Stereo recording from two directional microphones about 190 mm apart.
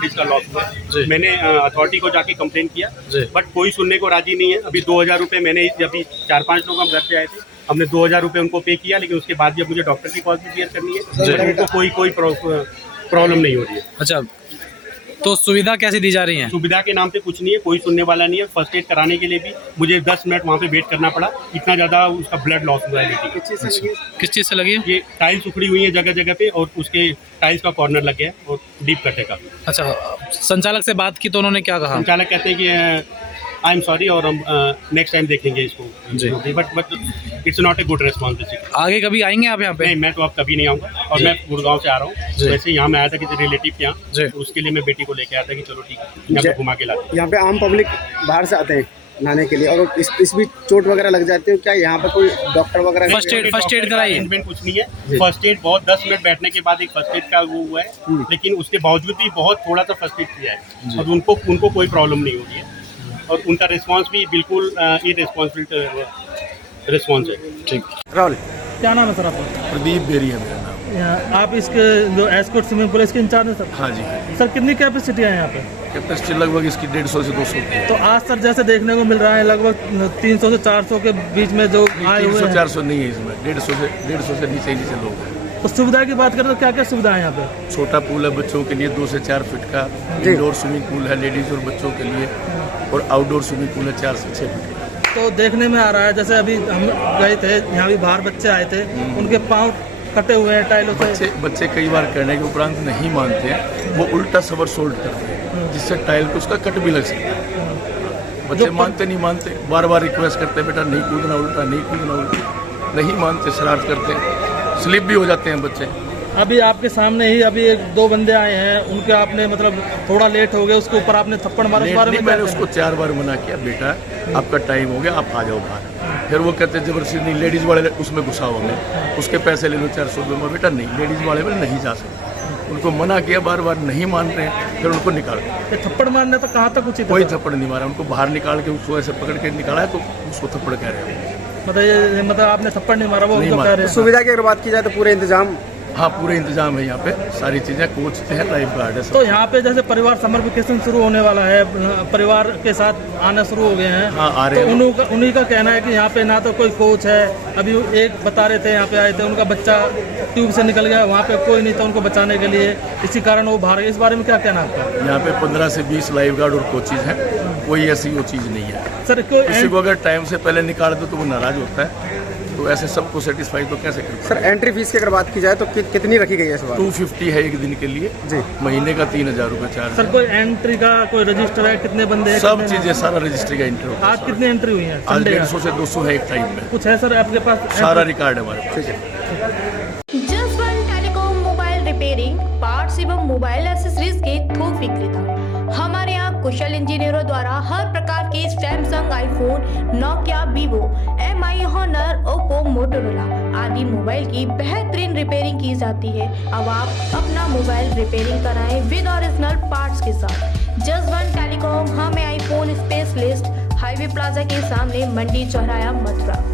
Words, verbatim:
इसका लॉस हुआ है। मैंने अथॉरिटी को जाके कंप्लेन किया बट कोई सुनने को राजी नहीं है। अभी दो हज़ार रुपये मैंने अभी चार पांच लोग हम घर पे आए थे, हमने दो हज़ार रुपये उनको पे किया, लेकिन उसके बाद जब मुझे डॉक्टर की कॉस्ट भी क्लियर करनी है उनको कोई कोई प्रॉब्लम नहीं हो रही है। अच्छा, तो सुविधा कैसे दी जा रही है? सुविधा के नाम पे कुछ नहीं है, कोई सुनने वाला नहीं है। फर्स्ट एड कराने के लिए भी मुझे दस मिनट वहाँ पे वेट करना पड़ा, इतना ज़्यादा उसका ब्लड लॉस हुआ है। किस चीज़ से लगी है? किस चीज़ से लगी है? ये टाइल्स उखड़ी हुई है जगह जगह पे और उसके टाइल्स का कॉर्नर लग गया है और डीप कट है का। अच्छा, संचालक से बात की तो उन्होंने क्या कहा? संचालक कहते हैं कि आई एम सॉरी और हम नेक्स्ट टाइम देखेंगे इसको, but but it's not a good response. आगे कभी आएंगे आप यहाँ पे? नहीं, मैं तो अब कभी नहीं आऊँगा और मैं गुड़गांव से आ रहा हूँ। वैसे यहाँ मैं आया था किसी रिलेटिव के यहाँ, उसके लिए मैं बेटी को लेके आया था कि चलो ठीक है यहाँ पे घुमा के लाते। यहाँ पे आम पब्लिक बाहर से आते हैं नहाने के लिए और इस, इस भी चोट वगैरह लग जाती है, क्या यहाँ पे कोई डॉक्टर वगैरह? फर्स्ट एड फर्स्ट एड कराई है? कुछ नहीं है, फर्स्ट एड बहुत दस मिनट बैठने के बाद एक फर्स्ट एड का वो हुआ है, लेकिन उसके बावजूद भी बहुत थोड़ा सा फर्स्ट एड किया है और उनको उनको कोई प्रॉब्लम नहीं हो रही है और उनका रिस्पांस भी बिल्कुल इररिस्पॉन्सिबल रिस्पांस है। ठीक, राहुल क्या नाम है सर आपका? प्रदीप बेरी है मेरा नाम। आप इसके जो एस्कॉर्ट स्विमिंग पूल इसके इंचार्ज हैं सर? हाँ जी सर। कितनी कैपेसिटी है यहाँ पे? कैपेसिटी लगभग इसकी डेढ़ सौ से दो सौ। तो आज सर जैसे देखने को मिल रहा है लगभग तीन सौ से चार सौ के बीच में जो आए हुए हैं। चार सौ नहीं है इसमें, डेढ़ सौ से डेढ़ सौ से नीचे नीचे लोग हैं। तो सुविधा की बात करें तो क्या क्या सुविधा है यहाँ पे? छोटा पूल है बच्चों के लिए दो से चार फीट का, इंडोर स्विमिंग पूल है लेडीज और बच्चों के लिए, और आउटडोर स्विमिंग पूल है चार से छः फीट का। तो देखने में आ रहा है जैसे अभी हम गए थे यहाँ भी बाहर बच्चे आए थे, उनके पाँव कटे हुए हैं टाइलों से। बच्चे बच्चे कई बार करने के उपरांत नहीं मानते हैं, वो उल्टा सबर सोल्ड करते हैं जिससे टाइल को उसका कट भी लग सकता है। बच्चे मानते नहीं मानते, बार बार रिक्वेस्ट करते हैं बेटा नहीं कूदना उल्टा, नहीं कूदना उल्टा, नहीं मानते, शरारत करते हैं, स्लिप भी हो जाते हैं बच्चे। अभी आपके सामने ही अभी एक दो बंदे आए हैं, उनके आपने मतलब थोड़ा लेट हो गए, उसके ऊपर आपने थप्पड़ मारा। उस बारे में मैंने उसको चार बार मना किया, बेटा आपका टाइम हो गया आप आ जाओ बाहर। फिर वो कहते जबरदस्ती नहीं, लेडीज़ वाले उसमें घुसा हुआ मैं, उसके पैसे ले लो चार सौ रुपये में। बेटा नहीं, लेडीज़ वाले में नहीं जा सकते, उनको मना किया, बार बार नहीं मान रहे हैं, फिर उनको निकाल दिया। थप्पड़ मारने तो कहाँ तक उचित? कोई थप्पड़ नहीं मारा, उनको बाहर निकाल के उसको ऐसे पकड़ के निकाला है तो उसको थप्पड़ कह रहे हैं। मतलब ये मतलब आपने थप्पड़ नहीं मारा, वो कह रहे हैं। सुविधा की अगर बात की जाए तो पूरे इंतजाम? हाँ पूरे इंतजाम है यहाँ पे, सारी चीज़ें कोच हैं, लाइफ गार्ड है। तो यहाँ पे जैसे परिवार समर वेकेशन शुरू होने वाला है, परिवार के साथ आना शुरू हो गए हैं। हाँ आ रहे हैं। तो उन्हीं का कहना है कि यहाँ पे ना तो कोई कोच है, अभी एक बता रहे थे यहाँ पे आए थे उनका बच्चा ट्यूब से निकल गया, वहाँ पे कोई नहीं था उनको बचाने के लिए, इसी कारण वो बाहर। इस बारे में क्या कहना आपका? यहाँ पे पंद्रह से बीस लाइफ गार्ड और कोचेज हैं, कोई ऐसी वो चीज़ नहीं है सर। किसी को अगर टाइम से पहले निकाल दो तो वो नाराज होता है, तो ऐसे सबको सेटिस्फाई तो कैसे करें? सर एंट्री फीस की अगर बात की जाए तो कि, कितनी रखी गई है इस बार? टू फिफ्टी है एक दिन के लिए जी, महीने का तीन हज़ार रुपये चार्ज। सर कोई एंट्री का कोई रजिस्टर है, कितने बंदे हैं? सब चीज़ें सारा रजिस्ट्री का एंट्री। आज कितनी एंट्री हुई है? आज डेढ़ सौ से दो सौ है एक टाइम में। कुछ है सर आपके पास? सारा रिकॉर्ड है हमारे पास। ठीक है। Jaswant telecom mobile repairing parts एवं मोबाइल एक्सेसरीज के थोक विक्रेता। हमारे यहाँ कुशल इंजीनियरों द्वारा हर प्रकार के Samsung, iPhone, Nokia, Vivo, M आई, हॉनर, ओप्पो, मोटोरोला आदि मोबाइल की बेहतरीन रिपेयरिंग की जाती है। अब आप अपना मोबाइल रिपेयरिंग कराएं विद ओरिजिनल पार्ट्स के साथ। जसवंत टेलीकॉम, हमें आईफोन स्पेशलिस्ट, हाईवे प्लाजा के सामने, मंडी चौराया, मथुरा।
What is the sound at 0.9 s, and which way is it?
Speech, 10° right (ahead or behind).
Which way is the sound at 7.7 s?
30° right (ahead or behind).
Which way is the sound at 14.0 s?
5° left (ahead or behind).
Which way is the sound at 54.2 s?
30° right (ahead or behind).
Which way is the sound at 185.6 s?
Centre (ahead or behind).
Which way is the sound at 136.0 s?
45° right (ahead or behind).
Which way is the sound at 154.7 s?
45° right (ahead or behind).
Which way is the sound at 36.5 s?
30° right (ahead or behind).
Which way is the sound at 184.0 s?
50° right (ahead or behind).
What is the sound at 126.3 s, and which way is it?
Speech, centre (ahead or behind).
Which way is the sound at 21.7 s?
30° right (ahead or behind).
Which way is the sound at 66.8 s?
30° right (ahead or behind).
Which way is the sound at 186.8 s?
50° right (ahead or behind).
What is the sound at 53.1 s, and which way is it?
Speech, 5° left (ahead or behind).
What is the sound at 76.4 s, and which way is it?
Speech, centre (ahead or behind).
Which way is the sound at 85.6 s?
50° right (ahead or behind).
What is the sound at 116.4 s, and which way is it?
Speech, 50° right (ahead or behind).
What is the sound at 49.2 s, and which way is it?
Speech, 40° left (ahead or behind).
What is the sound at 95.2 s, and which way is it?
Speech, 50° right (ahead or behind).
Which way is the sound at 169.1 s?
45° right (ahead or behind).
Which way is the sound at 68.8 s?
45° right (ahead or behind).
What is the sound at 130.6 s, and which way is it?
A man's voice, centre (ahead or behind).